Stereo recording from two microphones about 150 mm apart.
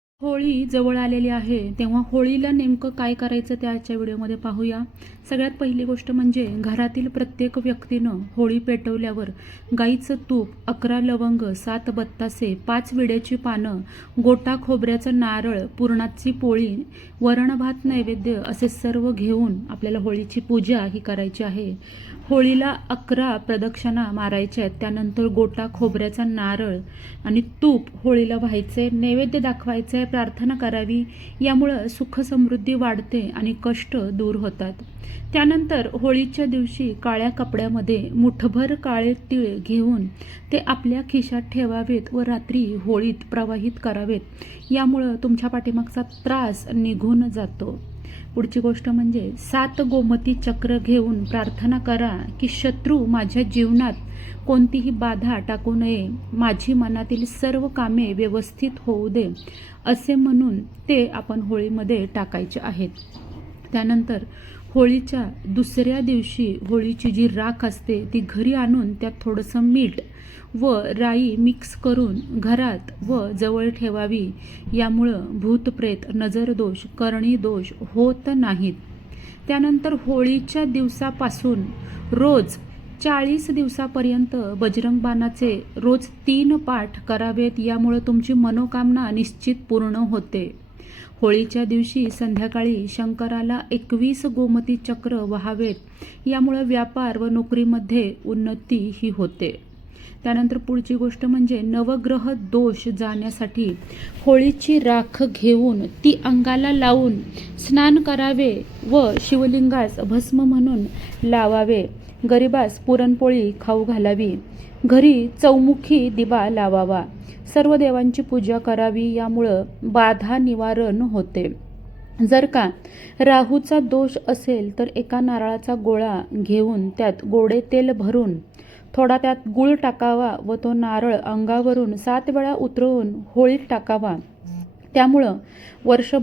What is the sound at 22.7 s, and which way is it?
A woman's voice, 15° right (ahead or behind).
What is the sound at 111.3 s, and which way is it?
A woman's voice, 10° left (ahead or behind).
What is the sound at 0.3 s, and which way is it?
A woman's voice, 15° right (ahead or behind).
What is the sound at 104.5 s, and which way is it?
A woman's voice, 15° left (ahead or behind).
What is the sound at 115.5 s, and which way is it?
Speech, 5° right (ahead or behind).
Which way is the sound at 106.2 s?
5° left (ahead or behind).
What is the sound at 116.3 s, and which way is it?
Speech, 10° left (ahead or behind).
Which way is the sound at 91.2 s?
15° right (ahead or behind).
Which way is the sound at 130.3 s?
10° right (ahead or behind).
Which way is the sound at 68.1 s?
15° right (ahead or behind).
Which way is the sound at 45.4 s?
15° right (ahead or behind).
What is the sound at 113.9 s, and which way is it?
Speech, 15° left (ahead or behind).